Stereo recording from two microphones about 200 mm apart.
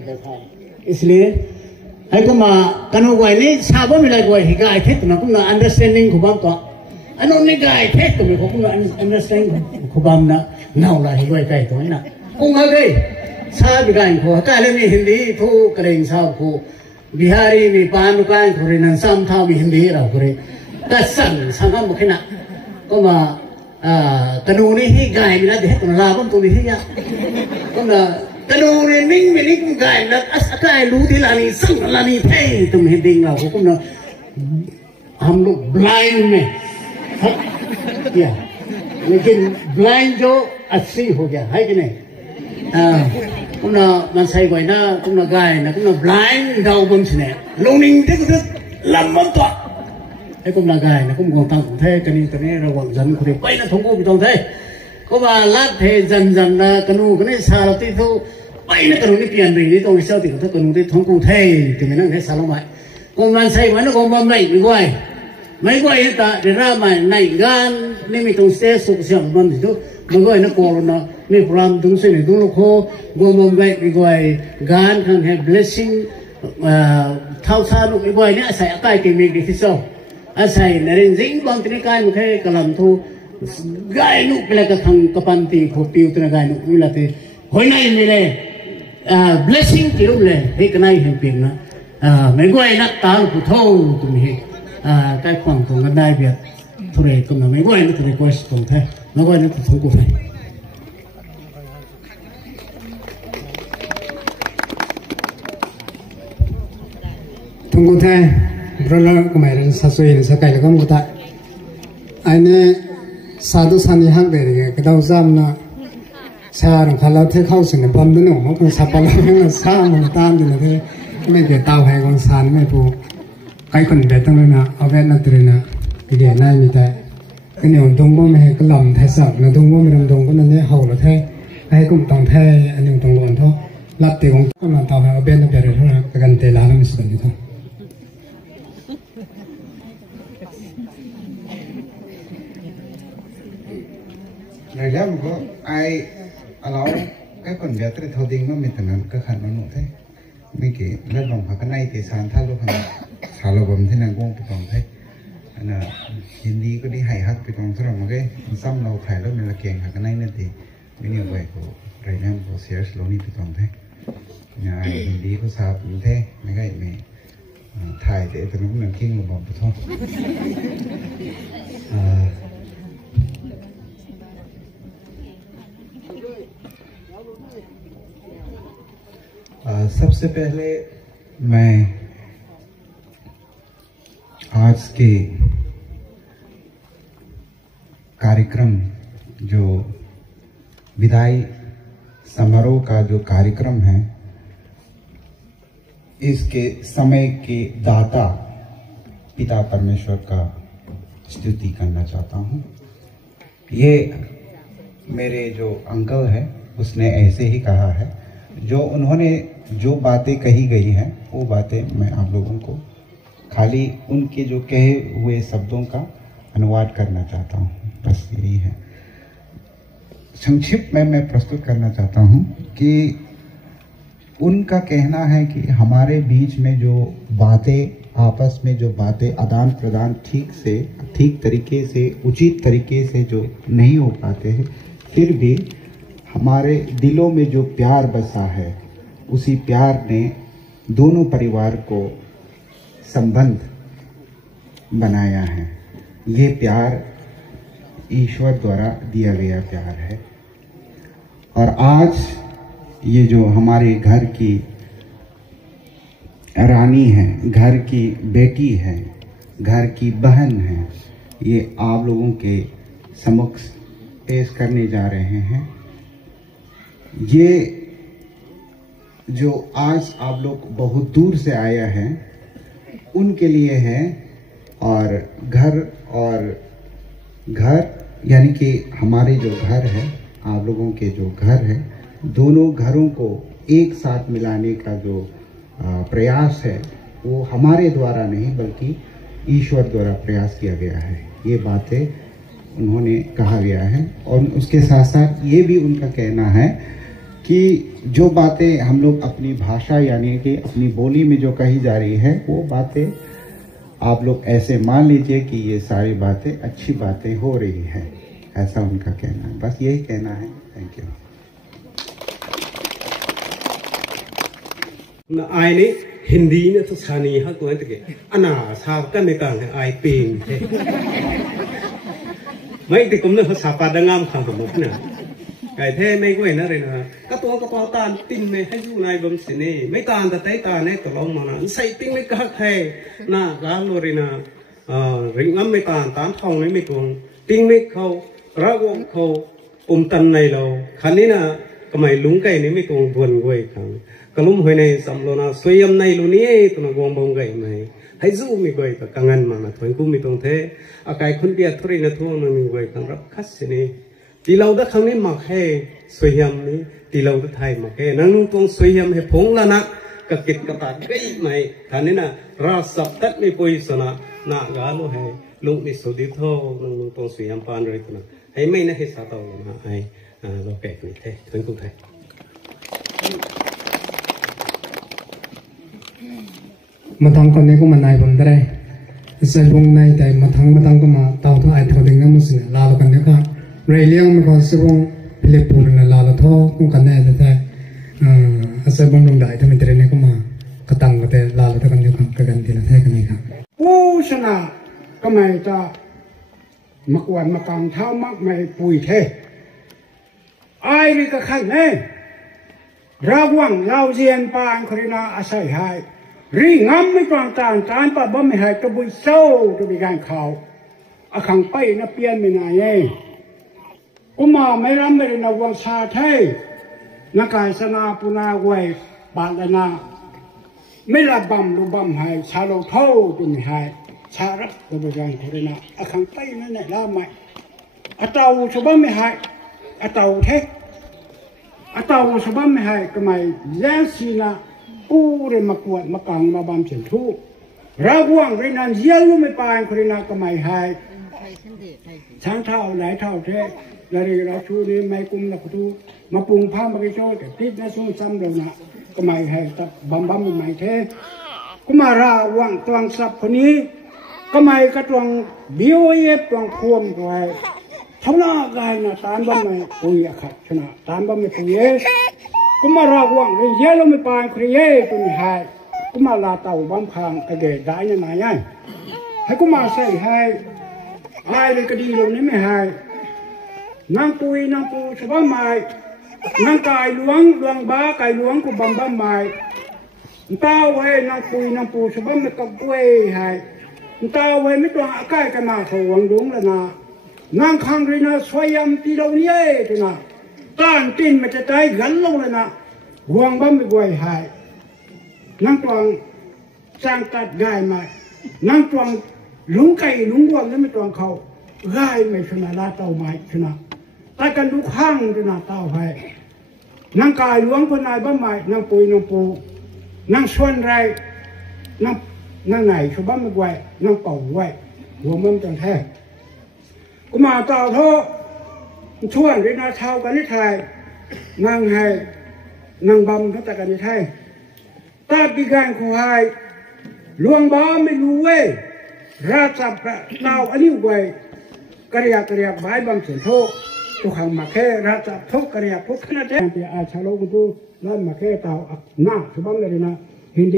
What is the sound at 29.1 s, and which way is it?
A woman's voice, 60° left (ahead or behind).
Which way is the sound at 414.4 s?
35° left (ahead or behind).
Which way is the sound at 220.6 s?
20° left (ahead or behind).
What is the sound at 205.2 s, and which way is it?
A man's voice, 55° left (ahead or behind).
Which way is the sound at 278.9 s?
60° left (ahead or behind).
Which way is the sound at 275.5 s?
55° left (ahead or behind).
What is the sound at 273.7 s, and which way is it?
Speech, 60° left (ahead or behind).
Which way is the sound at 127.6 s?
40° left (ahead or behind).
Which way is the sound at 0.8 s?
35° right (ahead or behind).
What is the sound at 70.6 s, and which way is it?
A man's voice, 15° right (ahead or behind).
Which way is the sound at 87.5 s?
35° left (ahead or behind).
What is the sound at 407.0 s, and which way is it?
A man's voice, 60° left (ahead or behind).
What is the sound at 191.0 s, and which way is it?
A man's voice, 60° left (ahead or behind).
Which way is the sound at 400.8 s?
60° left (ahead or behind).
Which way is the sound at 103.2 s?
40° right (ahead or behind).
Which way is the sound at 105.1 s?
50° right (ahead or behind).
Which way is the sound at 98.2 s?
55° left (ahead or behind).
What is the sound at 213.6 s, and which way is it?
A man's voice, 50° left (ahead or behind).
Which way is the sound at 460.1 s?
15° right (ahead or behind).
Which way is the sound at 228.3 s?
25° left (ahead or behind).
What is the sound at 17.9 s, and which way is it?
Speech, 60° left (ahead or behind).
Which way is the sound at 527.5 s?
55° left (ahead or behind).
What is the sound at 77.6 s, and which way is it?
A man's voice, 60° left (ahead or behind).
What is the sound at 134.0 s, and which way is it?
Speech, 45° right (ahead or behind).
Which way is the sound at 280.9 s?
55° left (ahead or behind).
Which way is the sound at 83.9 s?
50° left (ahead or behind).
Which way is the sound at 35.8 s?
40° left (ahead or behind).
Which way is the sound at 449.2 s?
50° right (ahead or behind).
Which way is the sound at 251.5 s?
30° right (ahead or behind).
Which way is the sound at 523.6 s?
55° left (ahead or behind).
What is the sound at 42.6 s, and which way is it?
A man's voice, 50° left (ahead or behind).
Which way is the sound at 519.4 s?
55° left (ahead or behind).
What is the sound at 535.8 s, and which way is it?
A man's voice, 60° left (ahead or behind).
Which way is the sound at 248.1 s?
30° right (ahead or behind).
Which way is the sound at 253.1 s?
35° right (ahead or behind).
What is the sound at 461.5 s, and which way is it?
Speech, 50° left (ahead or behind).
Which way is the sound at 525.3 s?
55° left (ahead or behind).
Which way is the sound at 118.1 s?
40° left (ahead or behind).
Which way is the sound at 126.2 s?
25° left (ahead or behind).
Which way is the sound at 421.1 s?
55° left (ahead or behind).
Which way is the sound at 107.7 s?
40° left (ahead or behind).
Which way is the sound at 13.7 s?
55° left (ahead or behind).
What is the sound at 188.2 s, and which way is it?
A man's voice, 60° left (ahead or behind).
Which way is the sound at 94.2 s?
60° left (ahead or behind).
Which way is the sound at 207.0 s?
60° left (ahead or behind).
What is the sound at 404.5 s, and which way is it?
A man's voice, 15° right (ahead or behind).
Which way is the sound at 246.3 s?
25° right (ahead or behind).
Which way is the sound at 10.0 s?
30° right (ahead or behind).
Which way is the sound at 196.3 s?
45° left (ahead or behind).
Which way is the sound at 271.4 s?
60° left (ahead or behind).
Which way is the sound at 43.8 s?
20° right (ahead or behind).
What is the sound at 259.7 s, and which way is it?
Speech, 30° right (ahead or behind).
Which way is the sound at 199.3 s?
30° left (ahead or behind).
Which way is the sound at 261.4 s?
30° right (ahead or behind).